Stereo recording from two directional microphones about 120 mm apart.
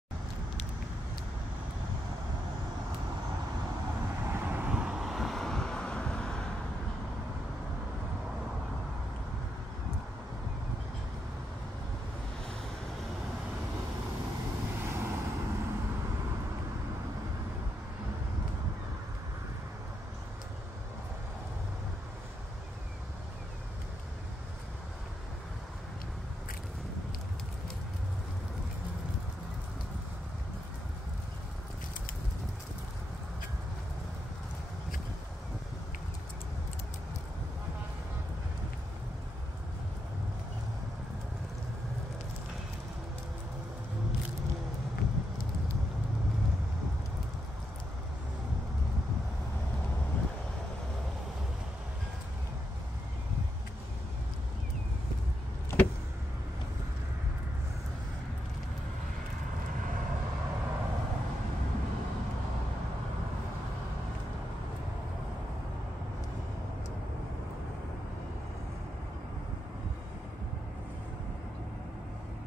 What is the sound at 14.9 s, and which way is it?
Vehicle, 20° right (ahead or behind).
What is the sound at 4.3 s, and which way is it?
Vehicle, 15° right (ahead or behind).